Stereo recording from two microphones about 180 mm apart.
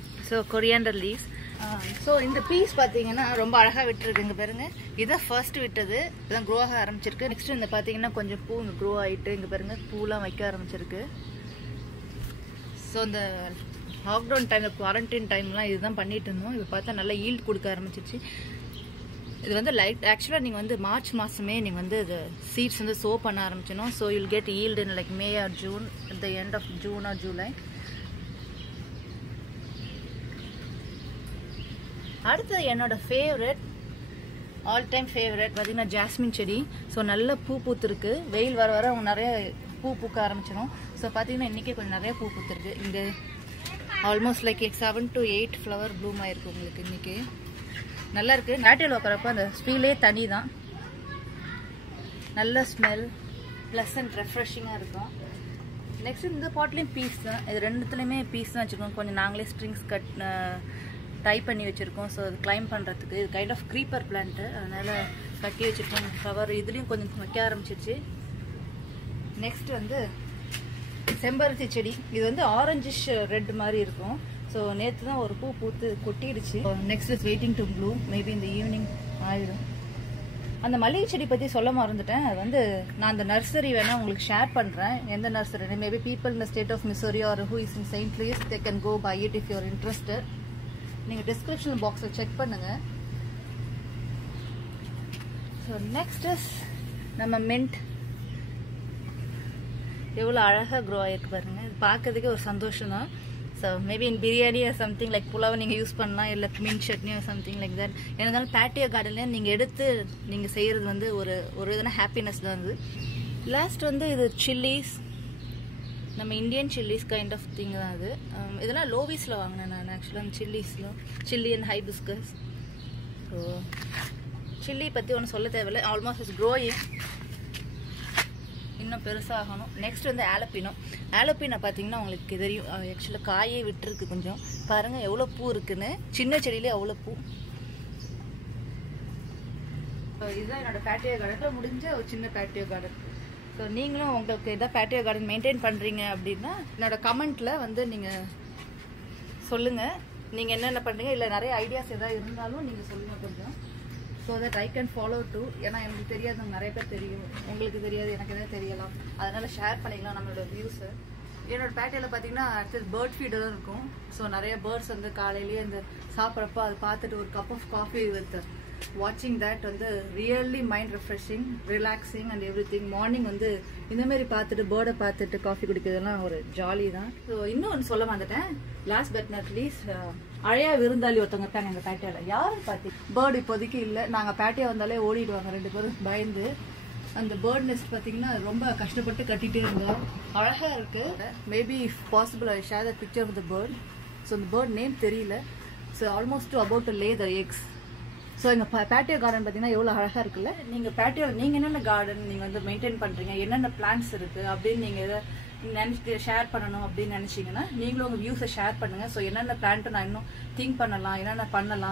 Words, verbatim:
So coriander leaves. So இந்த piece பார்த்தீங்கன்னா ரொம்ப அழகாக விட்டுருக்குங்க பாருங்க. இதான் ஃபர்ஸ்ட் விட்டது, இதான் க்ரோ ஆக ஆரம்பிச்சிருக்கு. நெக்ஸ்ட் இந்த பார்த்தீங்கன்னா கொஞ்சம் பூ இங்கே க்ரோ ஆகிட்டு இங்கே பாருங்க பூலாம் வைக்க ஆரம்பிச்சிருக்கு. ஸோ இந்த லாக்டவுன் டைமில் குவாரண்டைன் டைம்லாம் இதுதான் பண்ணிட்டு இருந்தோம். இப்போ பார்த்தா நல்லா ஈல்ட் கொடுக்க ஆரம்பிச்சிருச்சு. இது வந்து லைட் ஆக்சுவலாக நீங்கள் வந்து மார்ச் மாதமே நீங்கள் வந்து இது சீட்ஸ் வந்து சோ பண்ண ஆரம்பிச்சிடணும். So you'll get yield in like May R June, at the end of June R July. அடுத்தது என்னோட ஃபேவரட், ஆல் டைம் ஃபேவரட் பார்த்தீங்கன்னா ஜாஸ்மின் செடி. ஸோ நல்ல பூ பூத்துருக்கு. வெயில் வர வர அவங்க நிறைய பூ பூக்க ஆரம்பிச்சிடும். ஸோ பார்த்தீங்கன்னா இன்றைக்கே கொஞ்சம் நிறைய பூ பூத்துருக்கு. இங்கே almost like like seven to eight flower Bloom ஆயிருக்கு உங்களுக்கு இன்றைக்கி. நல்லா இருக்குது. நாட்டில் வைக்கிறப்போ அந்த ஃபீலே தனி தான். நல்ல ஸ்மெல், ப்ளசன்ட் ரெஃப்ரெஷிங்காக இருக்கும். நெக்ஸ்ட் இந்த பாட்லேயும் பீஸ் தான். இது ரெண்டுத்துலேயுமே பீஸ் தான் வச்சுருக்கோம். கொஞ்சம் நாங்களே ஸ்ப்ரிங்ஸ் கட் டைப் பண்ணி வச்சுருக்கோம். ஸோ அது கிளைம் பண்ணுறதுக்கு இது கைண்ட் ஆஃப் க்ரீப்பர் பிளான்ட்டு, அதனால் கட்டி வச்சுருக்கோம். ஃப்ளவர் இதுலேயும் கொஞ்சம் வைக்க ஆரம்பிச்சிருச்சு. நெக்ஸ்ட் வந்து செம்பருத்தி செடி. இது வந்து ஆரஞ்சிஷ் ரெட் மாதிரி இருக்கும். ஸோ நேற்று தான் ஒரு பூ பூத்து கொட்டிடுச்சு. Next is waiting to blue, maybe இந்த ஈவினிங் ஆயிடும். அந்த மல்லிகை செடி பற்றி சொல்ல மறந்துட்டேன். அது வந்து நான் அந்த நர்சரி வேணால் உங்களுக்கு ஷேர் பண்ணுறேன். எந்த nursery, maybe people in the state of Missouri R who is in Saint Louis, they can go by it if you are interested. நீங்கள் டிஸ்கிரிப்ஷன் பாக்ஸில் செக் பண்ணுங்கள். ஸோ நெக்ஸ்ட் இஸ் நம்ம மின்ட். எவ்வளோ அழகாக க்ரோ ஆகிருக்கு பாருங்கள். இது பார்க்கறதுக்கே ஒரு சந்தோஷம் தான். So maybe in biryani or something like புலாவை நீங்கள் யூஸ் பண்ணலாம், இல்லை mint chutney or something like that. இருந்தாலும் பேட்டியோ கார்டன்லேயே நீங்கள் எடுத்து நீங்கள் செய்கிறது வந்து ஒரு ஒரு விதமான ஹாப்பினஸ் தான் அது. லாஸ்ட் வந்து இது சில்லிஸ், நம்ம Indian chillies kind of thing தான் அது. இதெல்லாம் லோவிஸில் வாங்கினேன் நான் ஆக்சுவலாக. அந்த சில்லிஸில் chilli and hibiscus. So chilli பற்றி ஒன்றும் சொல்ல தேவையில்லை. ஆல்மோஸ்ட் இட்ஸ் க்ரோயிங், இன்னும் பெருசாகணும். நெக்ஸ்ட் வந்து ஆலப்பினோ. ஆலப்பினோ பார்த்தீங்கன்னா உங்களுக்கு தெரியும், ஆக்சுவலாக காயே விட்டுருக்கு கொஞ்சம். பாருங்கள் எவ்வளோ பூ இருக்குன்னு. சின்ன செடியிலே அவ்வளோ பூ. இதுதான் என்னோடய பேட்டியோ கார்டனில் முடிஞ்ச ஒரு சின்ன பேட்டியோ கார்டன். ஸோ நீங்களும் உங்களுக்கு எதாவது பேட்டியோ கார்டன் மெயின்டைன் பண்ணுறீங்க அப்படின்னா என்னோட கமெண்ட்டில் வந்து நீங்கள் சொல்லுங்கள். நீங்கள் என்னென்ன பண்ணுறீங்க, இல்லை நிறைய ஐடியாஸ் எதாவது இருந்தாலும் நீங்கள் சொல்லுங்கள் கொஞ்சம். So that I can follow two. ஏன்னா எனக்கு தெரியாதவங்க நிறைய பேர் தெரியும், உங்களுக்கு தெரியாது, எனக்கு எதாவது தெரியலாம். அதனால் ஷேர் பண்ணிக்கலாம் நம்மளோட வியூஸை. என்னோடய பேட்டியில் பார்த்தீங்கன்னா அடுத்தது பேர்ட் ஃபீடரும் இருக்கும். ஸோ நிறைய பேர்ட்ஸ் வந்து காலையிலேயே இந்த சாப்பிட்றப்போ அதை பார்த்துட்டு ஒரு கப் ஆஃப் காஃபி வித் வாட்சிங் தட் வந்து really mind refreshing, relaxing and every thing. Morning வந்து இந்தமாரி பார்த்துட்டு பேர்டை பார்த்துட்டு காஃபி குடிக்கிறதுலாம் ஒரு ஜாலி தான். ஸோ இன்னும் ஒன்று சொல்ல வந்துட்டேன். லாஸ்ட் பட் நாட் லீஸ்ட், அழையா விருந்தாளி ஒருத்தவங்க இருக்காங்க எங்கள் பேட்டியாவில். யாரும் பார்த்தி பேர்டு இப்போதைக்கு இல்லை. நாங்கள் பேட்டியா வந்தாலே ஓடிடுவாங்க ரெண்டு பேரும் பயந்து. அந்த பேர்ட் நெஸ்ட் பார்த்தீங்கன்னா ரொம்ப கஷ்டப்பட்டு கட்டிகிட்டே இருந்தோம். அழகாக இருக்குது. Maybe if possible I share the picture of the bird. So அந்த பேர்ட் நேம் தெரியல. So almost about to Leh the X. So எங்கள் பேட்டியோ கார்டன் பார்த்தீங்கன்னா எவ்வளோ அழகாக இருக்குல்ல. நீங்கள் பேட்டியோவில் நீங்கள் என்னென்ன கார்டன் நீங்கள் வந்து மெயின்டைன் பண்ணுறீங்க, என்னென்ன பிளான்ஸ் இருக்குது அப்படின்னு நீங்கள் எதை நினச்சிட்டு ஷேர் பண்ணணும் அப்படின்னு நினச்சிங்கன்னா நீங்களும் உங்கள் வியூஸை ஷேர் பண்ணுங்கள். ஸோ என்னென்ன பிளான்ட்டு நான் இன்னும் திங்க் பண்ணலாம், என்னென்ன பண்ணலாம்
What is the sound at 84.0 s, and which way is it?
A woman's voice, 30° left (ahead or behind).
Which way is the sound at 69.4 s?
35° left (ahead or behind).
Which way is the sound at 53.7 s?
30° left (ahead or behind).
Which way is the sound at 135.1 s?
35° left (ahead or behind).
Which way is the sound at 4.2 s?
35° left (ahead or behind).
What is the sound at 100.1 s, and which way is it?
A woman's voice, 35° left (ahead or behind).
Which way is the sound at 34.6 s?
35° left (ahead or behind).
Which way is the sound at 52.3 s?
20° left (ahead or behind).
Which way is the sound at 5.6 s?
55° left (ahead or behind).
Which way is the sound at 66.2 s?
25° left (ahead or behind).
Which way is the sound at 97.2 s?
60° left (ahead or behind).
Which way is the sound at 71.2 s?
50° left (ahead or behind).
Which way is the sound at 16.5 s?
35° left (ahead or behind).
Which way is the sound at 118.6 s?
50° left (ahead or behind).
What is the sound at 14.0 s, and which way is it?
Speech, 40° left (ahead or behind).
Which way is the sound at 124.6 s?
40° left (ahead or behind).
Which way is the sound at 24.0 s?
30° left (ahead or behind).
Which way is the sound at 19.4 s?
50° left (ahead or behind).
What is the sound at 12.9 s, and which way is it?
Speech, 55° left (ahead or behind).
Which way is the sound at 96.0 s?
30° left (ahead or behind).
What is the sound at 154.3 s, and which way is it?
A woman's voice, 40° right (ahead or behind).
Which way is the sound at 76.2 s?
45° left (ahead or behind).